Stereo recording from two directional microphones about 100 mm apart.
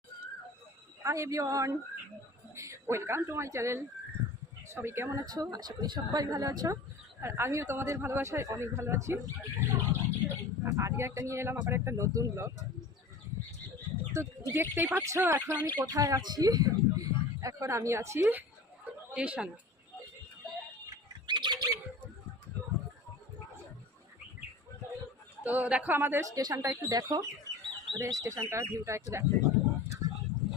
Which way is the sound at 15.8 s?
35° right (ahead or behind).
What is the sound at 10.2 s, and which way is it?
Speech, 30° right (ahead or behind).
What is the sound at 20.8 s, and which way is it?
Bird, 50° right (ahead or behind).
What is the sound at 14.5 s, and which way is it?
A man's voice, 25° right (ahead or behind).